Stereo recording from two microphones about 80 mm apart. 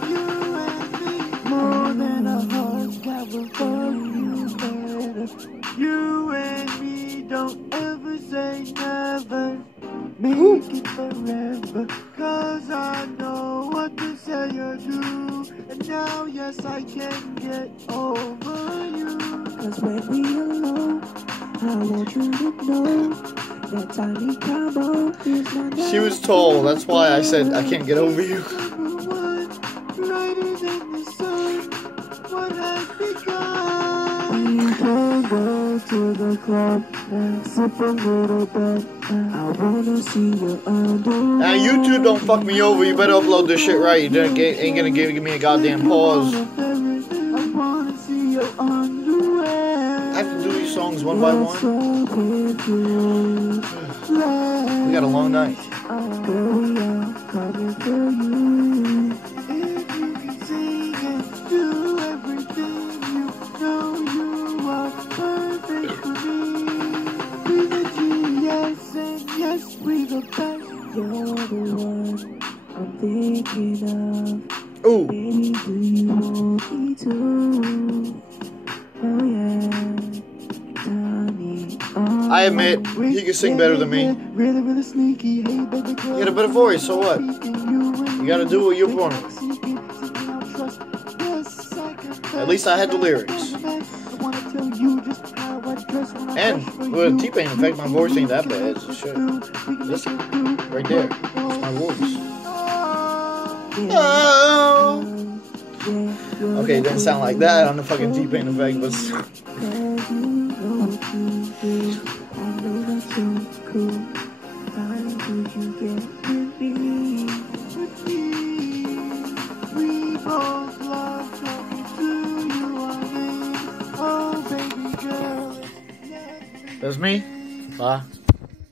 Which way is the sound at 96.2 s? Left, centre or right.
Centre.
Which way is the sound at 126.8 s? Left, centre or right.
Centre.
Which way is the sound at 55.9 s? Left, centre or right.
Left.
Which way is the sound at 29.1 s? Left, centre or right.
Centre.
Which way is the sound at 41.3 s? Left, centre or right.
Centre.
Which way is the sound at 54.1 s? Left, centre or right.
Centre.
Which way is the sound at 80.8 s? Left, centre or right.
Left.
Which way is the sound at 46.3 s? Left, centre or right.
Centre.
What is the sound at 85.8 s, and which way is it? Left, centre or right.
Music, centre.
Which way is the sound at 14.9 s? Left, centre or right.
Left.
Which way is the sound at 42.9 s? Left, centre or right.
Centre.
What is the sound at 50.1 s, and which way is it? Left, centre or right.
Music, centre.